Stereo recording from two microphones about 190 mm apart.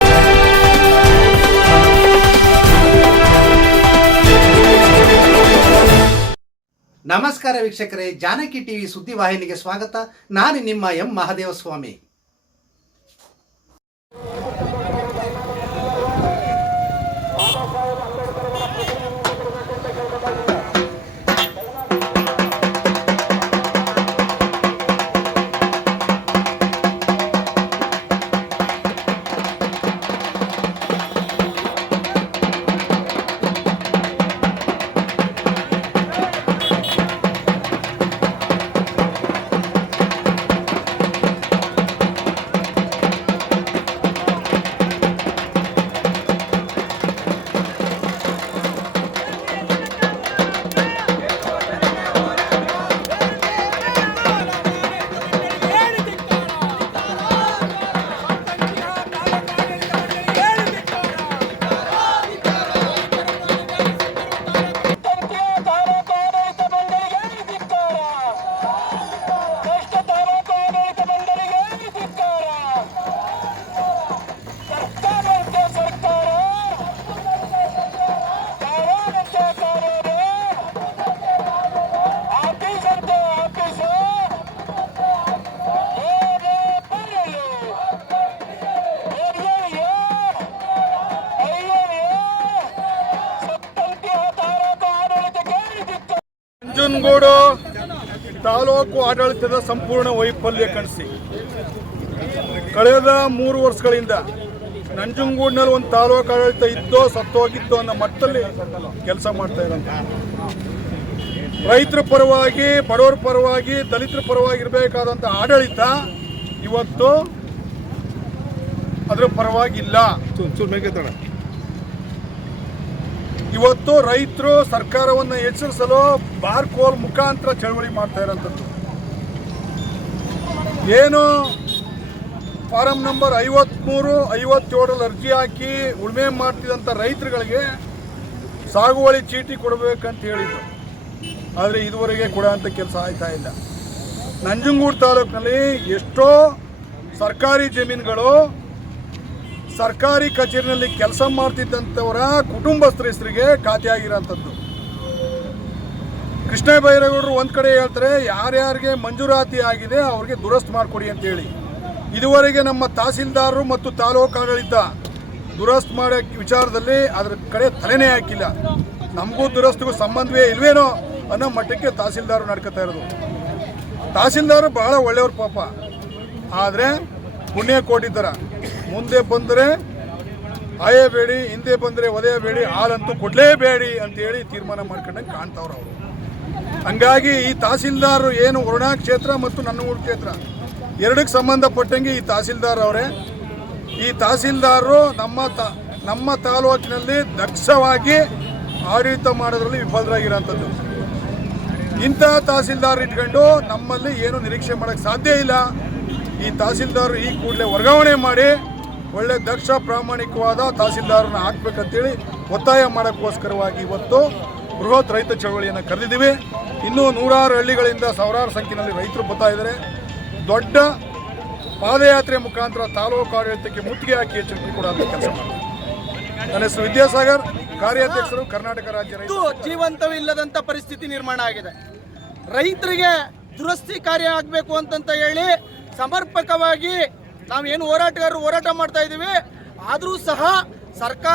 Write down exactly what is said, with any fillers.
ನಮಸ್ಕಾರ ವೀಕ್ಷಕರೇ, ಜಾನಕಿ ಟಿವಿ ಸುದ್ದಿವಾಹಿನಿಗೆ ಸ್ವಾಗತ. ನಾನು ನಿಮ್ಮ ಎಂ ಮಹದೇವಸ್ವಾಮಿ. ನಂಜನಗೂಡು ತಾಲೂಕು ಆಡಳಿತದ ಸಂಪೂರ್ಣ ವೈಫಲ್ಯ ಕಾಣಿಸಿ ಕಳೆದ ಮೂರು ವರ್ಷಗಳಿಂದ ನಂಜನಗೂಡಿನಲ್ಲಿ ಒಂದು ತಾಲೂಕು ಆಡಳಿತ ಇದ್ದೋ ಸತ್ತೋಗಿದ್ದೋ ಅನ್ನೋ ಮಟ್ಟದಲ್ಲಿ ಕೆಲಸ ಮಾಡ್ತಾ ಇರೋಂಥ ರೈತರ ಪರವಾಗಿ, ಬಡವರ ಪರವಾಗಿ, ದಲಿತರ ಪರವಾಗಿರಬೇಕಾದಂಥ ಆಡಳಿತ ಇವತ್ತು ಅದರ ಪರವಾಗಿಲ್ಲ. ಇವತ್ತು ರೈತರು ಸರ್ಕಾರವನ್ನು ಎಚ್ಚರಿಸಲು ಬಾರ್ಕೋಲ್ ಮುಖಾಂತರ ಚಳವಳಿ ಮಾಡ್ತಾ ಇರೋಂಥದ್ದು. ಏನು ಫಾರಂ ನಂಬರ್ ಐವತ್ಮೂರು ಐವತ್ತೇಳರಲ್ಲಿ ಅರ್ಜಿ ಹಾಕಿ ಉಳುಮೆ ಮಾಡ್ತಿದ್ದಂಥ ರೈತರುಗಳಿಗೆ ಸಾಗುವಳಿ ಚೀಟಿ ಕೊಡಬೇಕಂತ ಹೇಳಿದ್ರು. ಆದರೆ ಇದುವರೆಗೆ ಕೊಡೋಂಥ ಕೆಲಸ ಆಯ್ತಾ ಇಲ್ಲ. ನಂಜನಗೂಡು ತಾಲೂಕಿನಲ್ಲಿ ಎಷ್ಟೋ ಸರ್ಕಾರಿ ಜಮೀನುಗಳು ಸರ್ಕಾರಿ ಕಚೇರಿನಲ್ಲಿ ಕೆಲಸ ಮಾಡ್ತಿದ್ದಂಥವರ ಕುಟುಂಬಸ್ಥರ ಹೆಸರಿಗೆ ಖಾತೆ ಆಗಿರೋಂಥದ್ದು. ಕೃಷ್ಣ ಬೈರೇಗೌಡರು ಒಂದು ಕಡೆ ಹೇಳ್ತಾರೆ, ಯಾರ್ಯಾರಿಗೆ ಮಂಜೂರಾತಿ ಆಗಿದೆ ಅವ್ರಿಗೆ ದುರಸ್ತಿ ಮಾಡಿಕೊಡಿ ಅಂತೇಳಿ. ಇದುವರೆಗೆ ನಮ್ಮ ತಹಸೀಲ್ದಾರರು ಮತ್ತು ತಾಲೂಕು ಆಡಳಿತ ದುರಸ್ತಿ ಮಾಡೋ ವಿಚಾರದಲ್ಲಿ ಅದರ ಕಡೆ ತಲೆನೇ ಹಾಕಿಲ್ಲ. ನಮಗೂ ದುರಸ್ತಿಗೂ ಸಂಬಂಧವೇ ಇಲ್ವೇನೋ ಅನ್ನೋ ಮಟ್ಟಕ್ಕೆ ತಹಸೀಲ್ದಾರರು ನಡ್ಕೊತಾ ಇರೋದು. ತಹಸೀಲ್ದಾರರು ಬಹಳ ಒಳ್ಳೆಯವ್ರ ಪಾಪ, ಆದರೆ ಪುಣ್ಯ ಕೊಟ್ಟಿದ್ದಾರ. ಮುಂದೆ ಬಂದರೆ ಆಯಬೇಡಿ, ಹಿಂದೆ ಬಂದರೆ ಒದೆಯಬೇಡಿ, ಹಾಲಂತೂ ಕೊಡಲೇಬೇಡಿ ಅಂತೇಳಿ ತೀರ್ಮಾನ ಮಾಡ್ಕೊಂಡಂಗೆ ಕಾಣ್ತಾವ್ರು ಅವರು. ಹಂಗಾಗಿ ಈ ತಹಸೀಲ್ದಾರರು ಏನು ವರುಣಾ ಕ್ಷೇತ್ರ ಮತ್ತು ನಂಜನಗೂಡು ಕ್ಷೇತ್ರ ಎರಡಕ್ಕೆ ಸಂಬಂಧಪಟ್ಟಂಗೆ ಈ ತಹಸೀಲ್ದಾರ್ ಅವರೇ. ಈ ತಹಸೀಲ್ದಾರರು ನಮ್ಮ ತ ನಮ್ಮ ತಾಲೂಕಿನಲ್ಲಿ ದಕ್ಷವಾಗಿ ಆಡಳಿತ ಮಾಡೋದ್ರಲ್ಲಿ ವಿಫಲರಾಗಿರೋಂಥದ್ದು. ಇಂಥ ತಹಸೀಲ್ದಾರ್ ಇಟ್ಕೊಂಡು ನಮ್ಮಲ್ಲಿ ಏನು ನಿರೀಕ್ಷೆ ಮಾಡೋಕ್ಕೆ ಸಾಧ್ಯ ಇಲ್ಲ. ಈ ತಹಸೀಲ್ದಾರರು ಈ ಕೂಡಲೇ ವರ್ಗಾವಣೆ ಮಾಡಿ ಒಳ್ಳೆ ದಕ್ಷ ಪ್ರಾಮಾಣಿಕವಾದ ತಹಸೀಲ್ದಾರನ್ನ ಹಾಕ್ಬೇಕಂತೇಳಿ ಒತ್ತಾಯ ಮಾಡೋಕ್ಕೋಸ್ಕರವಾಗಿ ಇವತ್ತು ಬೃಹತ್ ರೈತ ಚಳವಳಿಯನ್ನು ಕರೆದಿದ್ದೀವಿ. ಇನ್ನೂ ನೂರಾರು ಹಳ್ಳಿಗಳಿಂದ ಸಾವಿರಾರು ಸಂಖ್ಯೆಯಲ್ಲಿ ರೈತರು ಬರ್ತಾ ಇದ್ದಾರೆ. ದೊಡ್ಡ ಪಾದಯಾತ್ರೆ ಮುಖಾಂತರ ತಾಲೂಕು ಆಡಳಿತಕ್ಕೆ ಮುತ್ತಿಗೆ ಹಾಕಿ ಎಚ್ಚರಿಕೆ ಕೊಡುವಂಥ ಕೆಲಸ ಮಾಡ್ತಾರೆ. ನನ್ನ ಹೆಸರು ವಿದ್ಯಾಸಾಗರ್, ಕಾರ್ಯಾಧ್ಯಕ್ಷರು, ಕರ್ನಾಟಕ ರಾಜ್ಯ ರೈತ. ಜೀವಂತವಿಲ್ಲದಂಥ ಪರಿಸ್ಥಿತಿ ನಿರ್ಮಾಣ ಆಗಿದೆ. ರೈತರಿಗೆ ದುರಸ್ತಿ ಕಾರ್ಯ ಆಗಬೇಕು ಅಂತಂತ ಹೇಳಿ ಸಮರ್ಪಕವಾಗಿ ನಾವೇನು ಹೋರಾಟಗಾರರು ಹೋರಾಟ ಮಾಡ್ತಾ ಇದ್ದೀವಿ. ಆದರೂ ಸಹ ಸರ್ಕಾರ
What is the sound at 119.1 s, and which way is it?
Speech, 5° left (ahead or behind).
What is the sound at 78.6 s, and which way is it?
Music, 45° left (ahead or behind).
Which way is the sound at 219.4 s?
10° left (ahead or behind).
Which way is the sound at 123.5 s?
15° left (ahead or behind).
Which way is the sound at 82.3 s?
45° left (ahead or behind).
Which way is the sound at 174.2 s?
15° left (ahead or behind).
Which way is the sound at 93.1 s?
45° left (ahead or behind).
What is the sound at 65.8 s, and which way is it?
Music, 35° left (ahead or behind).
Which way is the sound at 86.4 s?
40° left (ahead or behind).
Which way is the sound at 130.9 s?
10° left (ahead or behind).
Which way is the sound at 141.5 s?
10° left (ahead or behind).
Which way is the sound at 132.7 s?
15° left (ahead or behind).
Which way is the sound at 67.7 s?
35° left (ahead or behind).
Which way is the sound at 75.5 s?
40° left (ahead or behind).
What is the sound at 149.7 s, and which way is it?
Speech, 15° left (ahead or behind).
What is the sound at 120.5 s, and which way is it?
Speech, 65° right (ahead or behind).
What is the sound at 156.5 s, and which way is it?
Speech, 10° left (ahead or behind).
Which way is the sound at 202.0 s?
10° left (ahead or behind).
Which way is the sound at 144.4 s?
10° left (ahead or behind).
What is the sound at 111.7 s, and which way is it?
Speech, 10° left (ahead or behind).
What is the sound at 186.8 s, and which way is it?
A man's voice, 15° left (ahead or behind).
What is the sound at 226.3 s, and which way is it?
Speech, 10° left (ahead or behind).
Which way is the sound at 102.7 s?
10° left (ahead or behind).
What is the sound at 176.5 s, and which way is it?
A man's voice, 15° left (ahead or behind).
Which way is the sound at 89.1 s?
45° left (ahead or behind).